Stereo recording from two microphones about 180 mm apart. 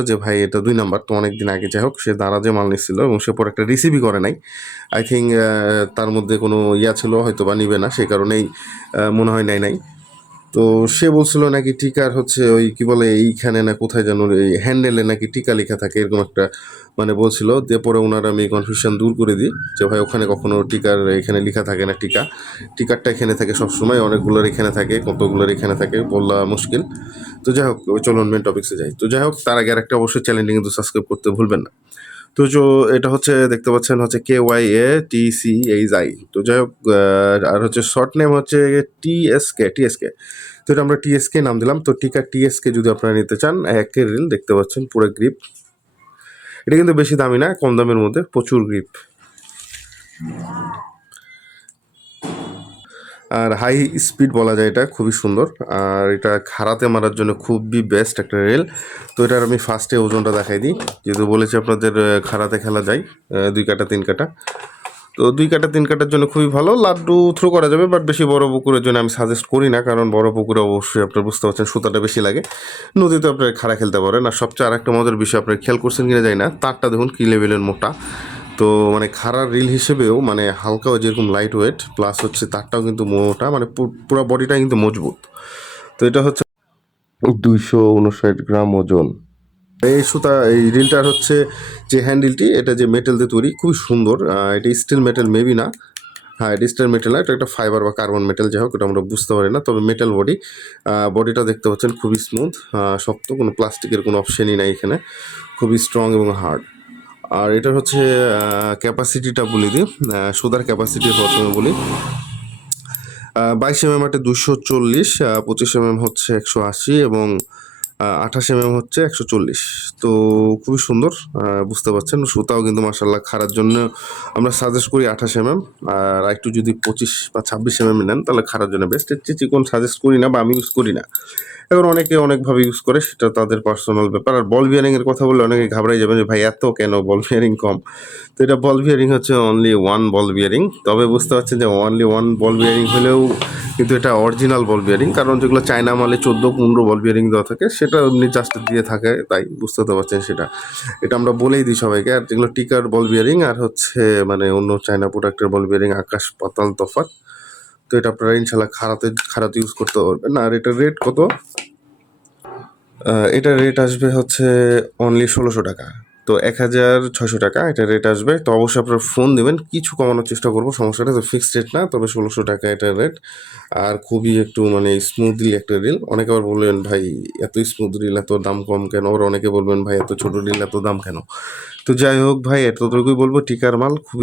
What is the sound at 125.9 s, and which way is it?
Speech, 30° right (ahead or behind).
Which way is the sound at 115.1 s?
40° right (ahead or behind).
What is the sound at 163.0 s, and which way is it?
Speech, 5° left (ahead or behind).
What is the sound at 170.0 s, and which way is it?
Speech, 15° right (ahead or behind).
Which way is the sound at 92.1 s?
25° right (ahead or behind).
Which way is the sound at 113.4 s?
35° right (ahead or behind).